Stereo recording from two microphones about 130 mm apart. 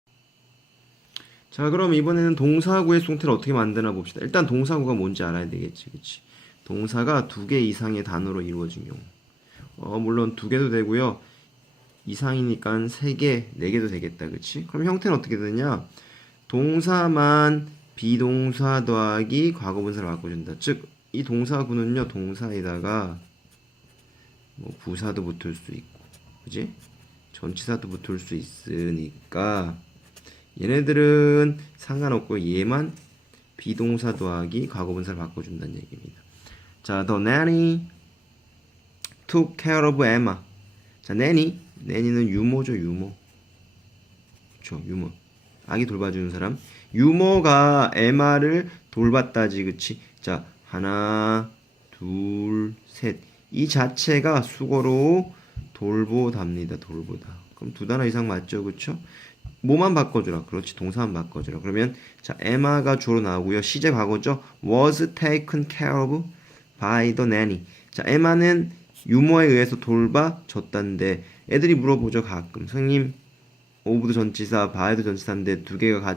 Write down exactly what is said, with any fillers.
자, 그럼 이번에는 동사구의 수동태를 어떻게 만드나 봅시다. 일단 동사구가 뭔지 알아야 되겠지, 그치? 동사가 두 개 이상의 단어로 이루어진 경우. 어, 물론 두 개도 되고요. 이상이니까 세 개, 네 개도 되겠다, 그치? 그럼 형태는 어떻게 되느냐? 동사만 비동사 더하기 과거분사를 바꿔준다. 즉, 이 동사구는요, 동사에다가 뭐 부사도 붙을 수 있고, 그치? 전치사도 붙을 수 있으니까 얘네들은 상관없고 얘만 비동사 더하기 과거분사를 바꿔준다는 얘기입니다. 자, the nanny took care of Emma. 자, nanny, nanny는 유모죠, 유모. 그쵸, 유모. 아기 돌봐주는 사람. 유모가 에마를 돌봤다지, 그치? 자, 하나, 둘, 셋. 이 자체가 수거로 돌보답니다, 돌보다. 그럼 두 단어 이상 맞죠, 그쵸? 뭐만 바꿔주라. 그렇지, 동사만 바꿔주라. 그러면 자, 에마가 주어로 나오고요. 시제 과거죠. was taken care of by the nanny. 자, 에마는 유모에 의해서 돌봐줬다는데 애들이 물어보죠, 가끔. 선생님, 오브도 전치사, 바이도 전치사인데 두 개가 가,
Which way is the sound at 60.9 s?
30° left (ahead or behind).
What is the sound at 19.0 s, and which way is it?
Speech, 30° left (ahead or behind).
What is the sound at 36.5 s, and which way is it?
Speech, 35° left (ahead or behind).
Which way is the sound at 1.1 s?
35° left (ahead or behind).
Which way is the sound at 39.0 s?
20° left (ahead or behind).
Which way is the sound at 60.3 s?
15° left (ahead or behind).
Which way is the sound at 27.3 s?
35° left (ahead or behind).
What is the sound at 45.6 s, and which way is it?
A man's voice, 30° left (ahead or behind).